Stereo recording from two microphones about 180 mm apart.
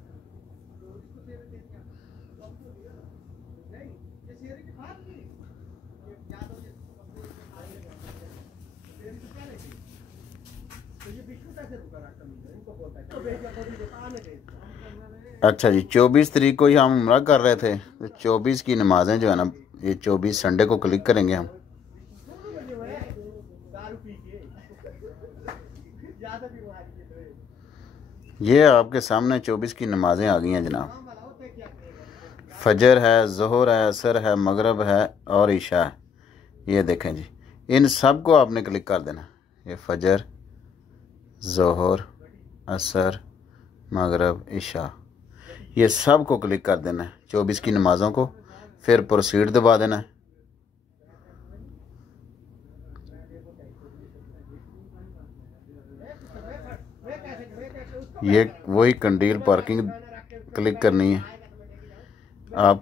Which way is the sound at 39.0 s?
Centre (ahead or behind).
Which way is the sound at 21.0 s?
Centre (ahead or behind).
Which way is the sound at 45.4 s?
5° right (ahead or behind).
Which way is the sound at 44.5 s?
Centre (ahead or behind).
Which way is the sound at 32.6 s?
Centre (ahead or behind).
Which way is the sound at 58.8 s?
5° right (ahead or behind).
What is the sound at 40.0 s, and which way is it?
Speech, centre (ahead or behind).